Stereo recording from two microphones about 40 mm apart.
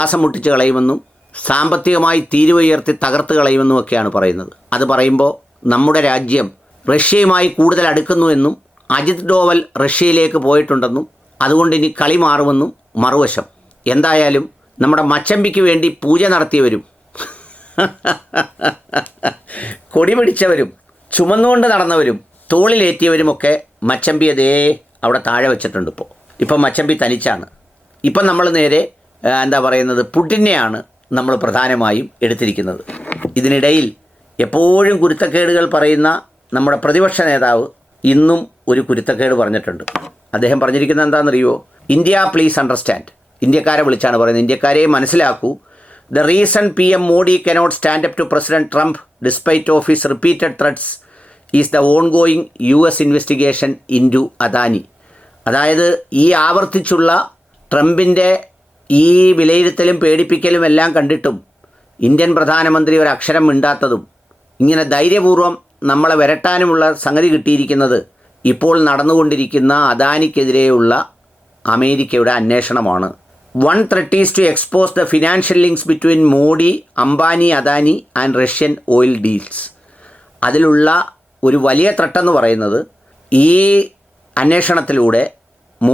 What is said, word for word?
ശ്വാസം മുട്ടിച്ച് കളയുമെന്നും സാമ്പത്തികമായി തീരുവയുയർത്തി തകർത്ത് കളയുമെന്നുമൊക്കെയാണ് പറയുന്നത്. അത് പറയുമ്പോൾ നമ്മുടെ രാജ്യം റഷ്യയുമായി കൂടുതൽ അടുക്കുന്നുവെന്നും അജിത് ഡോവൽ റഷ്യയിലേക്ക് പോയിട്ടുണ്ടെന്നും അതുകൊണ്ട് ഇനി കളി മാറുമെന്നും മറുവശം. എന്തായാലും നമ്മുടെ മച്ചമ്പിക്ക് വേണ്ടി പൂജ നടത്തിയവരും കൊടി പിടിച്ചവരും ചുമന്നുകൊണ്ട് നടന്നവരും തോളിലേറ്റിയവരുമൊക്കെ മച്ചമ്പി അതേ അവിടെ താഴെ വെച്ചിട്ടുണ്ട്. ഇപ്പോൾ ഇപ്പം മച്ചമ്പി തനിച്ചാണ്. ഇപ്പം നമ്മൾ നേരെ എന്താ പറയുന്നത് പുടിനെയാണ് നമ്മൾ പ്രധാനമായും എടുത്തിരിക്കുന്നത്. ഇതിനിടയിൽ എപ്പോഴും കുരുത്തക്കേടുകൾ പറയുന്ന നമ്മുടെ പ്രതിപക്ഷ നേതാവ് ഇന്നും ഒരു കുരുത്തക്കേട് പറഞ്ഞിട്ടുണ്ട്. അദ്ദേഹം പറഞ്ഞിരിക്കുന്നത് എന്താണെന്നറിയോ? India please understand. ഇന്ത്യക്കാരെ വിളിച്ചാണ് പറയുന്നത്. ഇന്ത്യക്കാരെ മനസ്സിലാക്കൂ. The reason P M Modi cannot stand up to president Trump despite of his repeated threats is the on going U S investigation in to Adani. അതായത് ഈ ആവർത്തിച്ചുള്ള ട്രംപിൻ്റെ ഈ വിലയിരുത്തലും പേടിപ്പിക്കലും എല്ലാം കണ്ടിട്ടും ഇന്ത്യൻ പ്രധാനമന്ത്രി ഒരു അക്ഷരം മിണ്ടാത്തതും ഇങ്ങനെ ധൈര്യപൂർവ്വം നമ്മളെ വരട്ടാനുമുള്ള സംഗതി കിട്ടിയിരിക്കുന്നത് ഇപ്പോൾ നടന്നുകൊണ്ടിരിക്കുന്ന അദാനിക്കെതിരെയുള്ള അമേരിക്കയുടെ അന്വേഷണമാണ്. One threat is to expose the financial links between Modi, Ambani, Adani and Russian oil deals. അതിലുള്ള ഒരു വലിയ ത്രെട്ടെന്ന് പറയുന്നത് ഈ അന്വേഷണത്തിലൂടെ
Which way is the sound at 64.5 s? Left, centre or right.
Left.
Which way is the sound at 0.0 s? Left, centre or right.
Left.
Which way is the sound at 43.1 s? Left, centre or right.
Left.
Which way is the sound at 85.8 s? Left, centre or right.
Left.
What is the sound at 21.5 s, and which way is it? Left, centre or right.
Speech, left.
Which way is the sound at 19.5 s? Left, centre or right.
Left.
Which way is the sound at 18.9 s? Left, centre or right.
Left.